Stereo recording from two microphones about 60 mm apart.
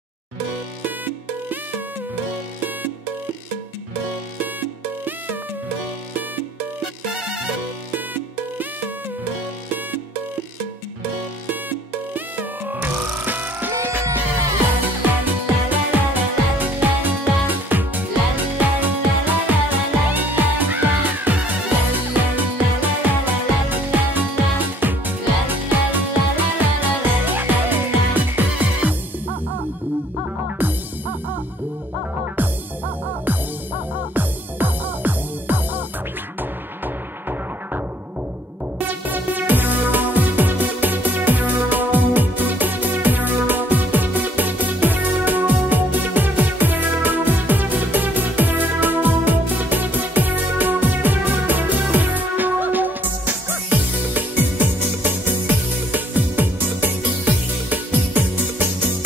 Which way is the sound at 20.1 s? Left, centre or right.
Right.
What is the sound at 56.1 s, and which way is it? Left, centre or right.
Music, right.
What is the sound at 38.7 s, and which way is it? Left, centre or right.
Music, right.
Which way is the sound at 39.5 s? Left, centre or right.
Right.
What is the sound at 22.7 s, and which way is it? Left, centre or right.
Music, right.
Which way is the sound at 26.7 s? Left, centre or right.
Right.